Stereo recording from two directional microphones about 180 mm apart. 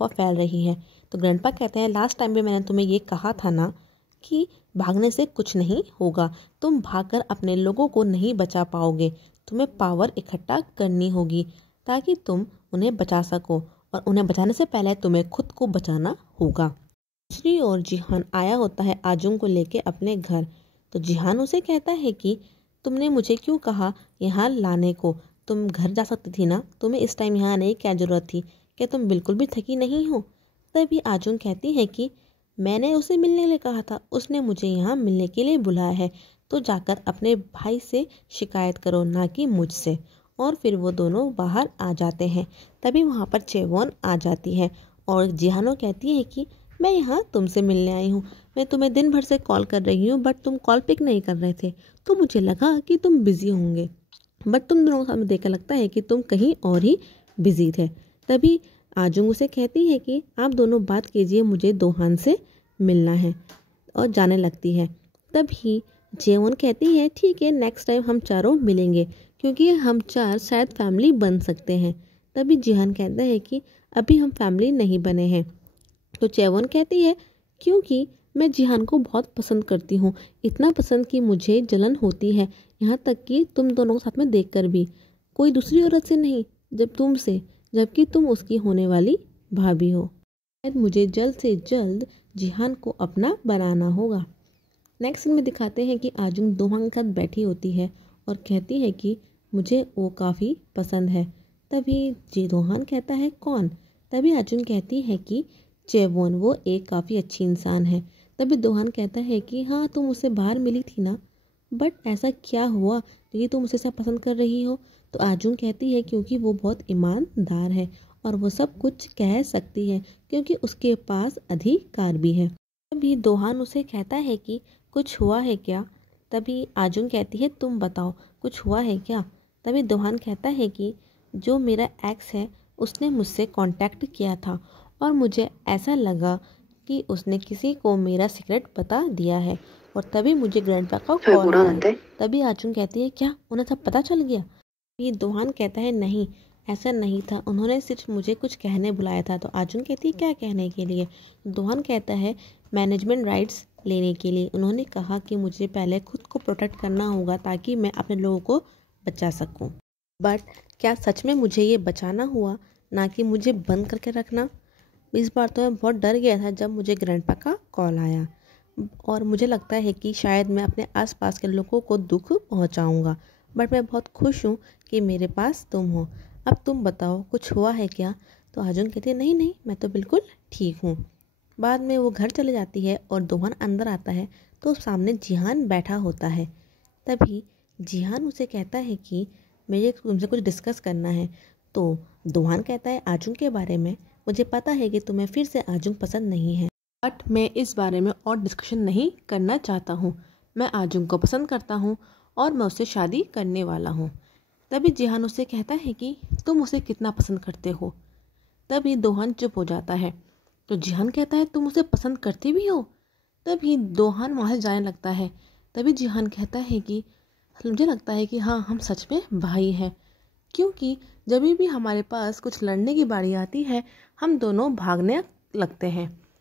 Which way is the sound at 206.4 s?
20° left (ahead or behind).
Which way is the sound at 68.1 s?
35° left (ahead or behind).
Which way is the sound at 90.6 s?
30° left (ahead or behind).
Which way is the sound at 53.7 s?
35° left (ahead or behind).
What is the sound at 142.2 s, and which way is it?
Speech, 25° left (ahead or behind).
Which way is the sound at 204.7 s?
35° left (ahead or behind).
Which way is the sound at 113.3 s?
35° left (ahead or behind).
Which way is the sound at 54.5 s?
35° left (ahead or behind).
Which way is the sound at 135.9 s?
30° left (ahead or behind).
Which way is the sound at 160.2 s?
50° left (ahead or behind).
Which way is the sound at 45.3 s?
35° left (ahead or behind).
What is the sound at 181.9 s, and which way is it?
Speech, 45° left (ahead or behind).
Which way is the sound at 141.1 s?
Centre (ahead or behind).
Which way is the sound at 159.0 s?
40° left (ahead or behind).